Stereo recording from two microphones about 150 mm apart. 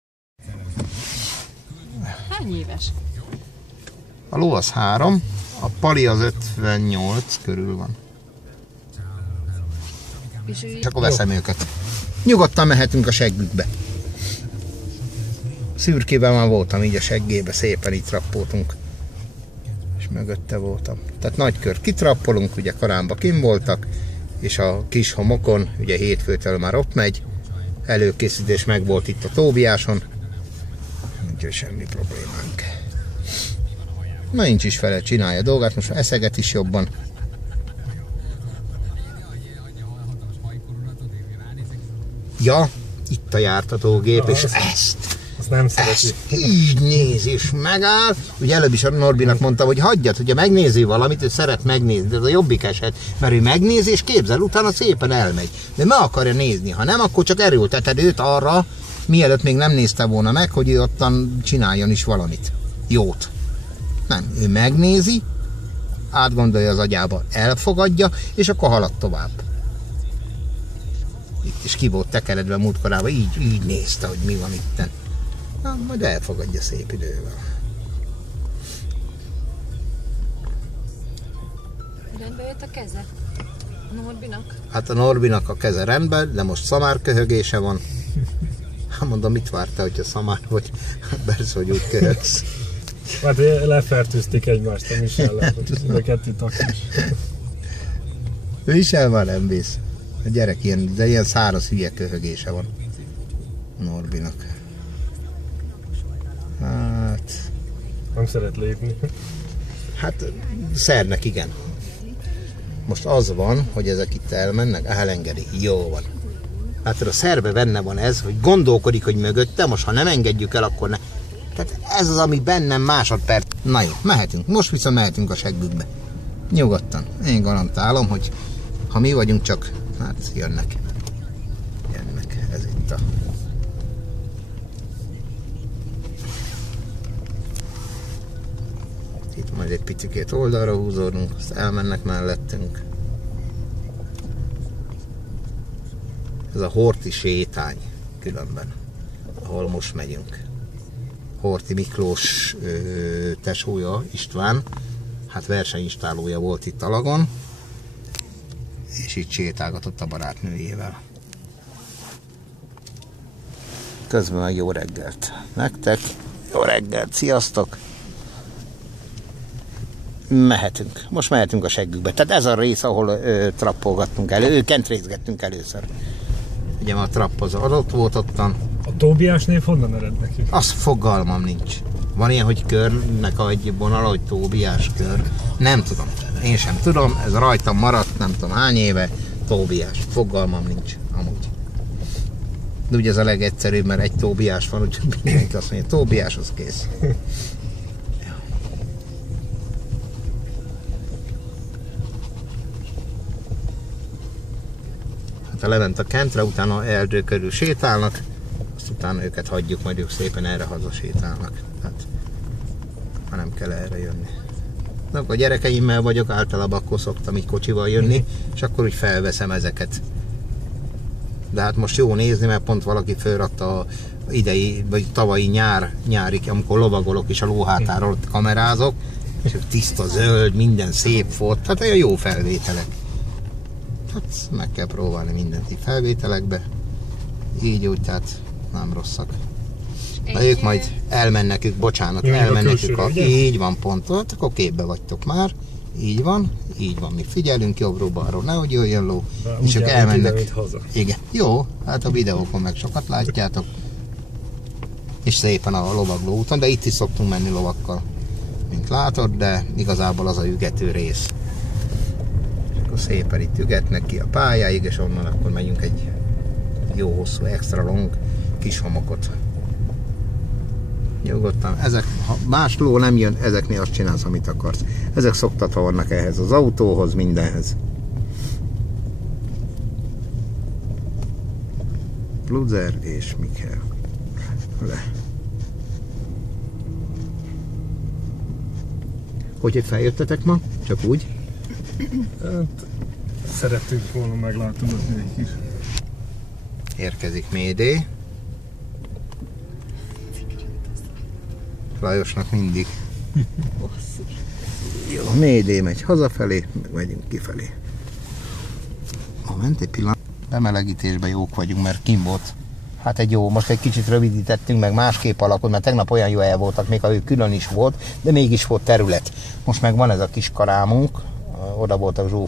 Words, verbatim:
Hány éves? A ló az három, a pali az ötvennyolc körül van. És, és akkor veszem jó. őket. Nyugodtan mehetünk a seggükbe. Szürkében már voltam, így a seggébe szépen így trappoltunk. És mögötte voltam. Tehát nagy kör kitrappolunk, ugye Karánba kim voltak, és a kis homokon, ugye hétfőtől már ott megy. Előkészítés meg volt itt a Tóbiáson. Úgyhogy semmi problémánk. Na nincs is fele, csinálja a dolgát, most eszeget is jobban. Ja, itt a jártatógép, ja, és az, ezt, azt nem ezt így néz és megáll. Ugye előbb is a Norbinak mondtam, hogy hagyjad, hogyha megnézi valamit, ő szeret megnézni, de ez a jobbik eset, mert ő megnézi és képzel, utána szépen elmegy. De meg akarja nézni, ha nem, akkor csak erőlteted őt arra, mielőtt még nem nézte volna meg, hogy ő ottan csináljon is valamit. Jót. Nem, ő megnézi, átgondolja az agyába, elfogadja, és akkor halad tovább. Itt is ki volt tekeredve múltkorában, így, így nézte, hogy mi van itten. Na, majd elfogadja szép idővel. Rendbe jött a keze? A Norbinak? Hát a Norbinak a keze rendben, de most szamárköhögése van. Hát mondom, mit vártál, hogyha szamár vagy? Persze, hogy úgy köhögsz. Hát lefertőzték egymást, a Michelle-lel, a kettő takis. Michelle már nem vész. A gyerek ilyen, de ilyen száraz hülye köhögése van Norbinak. Hát... Nem szeret lépni. Hát szernek igen. Most az van, hogy ezek itt elmennek, elengedi. Jó van. Hát a szerbe benne van ez, hogy gondolkodik, hogy mögötte, most ha nem engedjük el, akkor ne. Tehát ez az, ami bennem másodperc. Na jó, mehetünk. Most viszont mehetünk a seggükbe. Nyugodtan. Én garantálom, hogy ha mi vagyunk csak, hát jönnek. Jönnek. Ez itt a... Itt majd egy picikét oldalra húzódunk, azt elmennek mellettünk. Ez a Horthy sétány különben, ahol most megyünk. Horthy Miklós ö, tesója István, hát versenyistálója volt itt Alagon, és itt sétálgatott a barátnőjével. Közben meg jó reggelt nektek. Jó reggelt, sziasztok! Mehetünk. Most mehetünk a seggükbe. Tehát ez a rész, ahol ö, trappolgattunk elő, kentrészgettünk először. Ugye a trappozó adott volt ottan. A Tóbiás név honnan ered neki? Az fogalmam nincs. Van ilyen, hogy körnek egy vonal, hogy Tóbiás kör. Nem tudom. Én sem tudom. Ez rajtam maradt, nem tudom hány éve. Tóbiás. Fogalmam nincs. Amúgy. De ugye ez a legegyszerűbb, mert egy Tóbiás van, úgyhogy mindenki azt mondja, Tóbiás, az kész. Hát ha lement a kentre, utána erdő körül sétálnak, azt utána őket hagyjuk, majd ők szépen erre haza sétálnak. Hát, ha nem kell erre jönni. De akkor a gyerekeimmel vagyok, általában akkor szoktam így kocsival jönni, és akkor úgy felveszem ezeket. De hát most jó nézni, mert pont valaki fölrakta a idei, vagy tavalyi nyár, nyári, amikor lovagolok és a lóhátáról kamerázok, és tiszta zöld, minden szép volt, hát olyan jó felvételek. Hát meg kell próbálni mindent így felvételekbe, így úgy, tehát nem rosszak. De ők majd elmennek, ők, bocsánat, ja, elmennek ők, a, így van pont, hát akkor képbe vagytok már, így van, így van, mi figyelünk jobbról-balról, nehogy jöjjön ló, de és ők elmennek. Igen, jó, hát a videókon meg sokat látjátok, és szépen a lovagló úton, de itt is szoktunk menni lovakkal, mint látod, de igazából az a ügető rész. Akkor szépen itt ügetnek ki a pályáig, és onnan akkor megyünk egy jó hosszú, extra long kis homokot. Nyugodtan, ezek, ha más ló nem jön, ezeknél azt csinálsz, amit akarsz. Ezek szoktatva vannak ehhez az autóhoz, mindenhez. Luzer és Mikkel. Le. Hogy feljöttetek ma? Csak úgy? Hát, szerettünk volna meglátogatni egy kis. Érkezik Médé. Lajosnak mindig. Jó, Médé megy hazafelé, meg megyünk kifelé. Moment, egy pillanat. Bemelegítésben jók vagyunk, mert kim volt. Hát egy jó, most egy kicsit rövidítettünk, meg másképp alakult, mert tegnap olyan jó el voltak, még ha ő külön is volt, de mégis volt terület. Most meg van ez a kis karámunk, oda volt a Zsóf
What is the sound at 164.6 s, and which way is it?
Speech, 25° right (ahead or behind).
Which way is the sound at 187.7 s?
10° left (ahead or behind).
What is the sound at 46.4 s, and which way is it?
Speech, 30° left (ahead or behind).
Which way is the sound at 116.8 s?
10° left (ahead or behind).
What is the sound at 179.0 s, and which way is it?
Speech, 70° right (ahead or behind).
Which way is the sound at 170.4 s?
30° right (ahead or behind).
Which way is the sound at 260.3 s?
5° left (ahead or behind).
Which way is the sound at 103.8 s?
20° left (ahead or behind).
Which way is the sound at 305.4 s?
15° right (ahead or behind).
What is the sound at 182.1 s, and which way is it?
Speech, 35° right (ahead or behind).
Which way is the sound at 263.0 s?
15° right (ahead or behind).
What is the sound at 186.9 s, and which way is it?
Speech, 5° right (ahead or behind).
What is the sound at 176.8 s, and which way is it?
Speech, 35° right (ahead or behind).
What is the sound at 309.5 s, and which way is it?
Speech, 30° left (ahead or behind).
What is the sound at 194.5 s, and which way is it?
Speech, 20° left (ahead or behind).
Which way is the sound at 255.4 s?
35° left (ahead or behind).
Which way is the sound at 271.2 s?
25° right (ahead or behind).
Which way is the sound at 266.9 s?
25° right (ahead or behind).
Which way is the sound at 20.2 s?
10° right (ahead or behind).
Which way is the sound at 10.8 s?
5° left (ahead or behind).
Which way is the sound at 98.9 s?
25° left (ahead or behind).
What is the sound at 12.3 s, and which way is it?
Speech, 10° left (ahead or behind).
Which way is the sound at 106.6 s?
20° left (ahead or behind).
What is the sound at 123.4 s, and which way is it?
Speech, 25° left (ahead or behind).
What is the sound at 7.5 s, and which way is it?
Speech, 20° left (ahead or behind).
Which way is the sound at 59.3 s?
35° left (ahead or behind).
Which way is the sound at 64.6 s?
30° left (ahead or behind).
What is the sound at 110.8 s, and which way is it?
Speech, 15° left (ahead or behind).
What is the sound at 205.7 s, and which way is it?
Speech, 15° left (ahead or behind).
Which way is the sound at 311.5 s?
45° left (ahead or behind).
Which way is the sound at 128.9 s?
25° left (ahead or behind).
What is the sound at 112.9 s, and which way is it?
Speech, 20° left (ahead or behind).